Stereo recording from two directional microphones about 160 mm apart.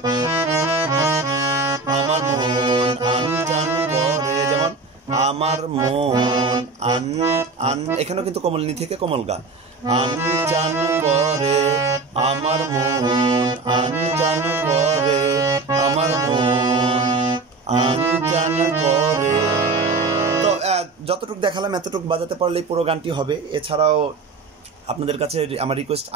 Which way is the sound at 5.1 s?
40° right (ahead or behind).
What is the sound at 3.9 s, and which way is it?
Music, 45° right (ahead or behind).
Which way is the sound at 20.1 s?
20° right (ahead or behind).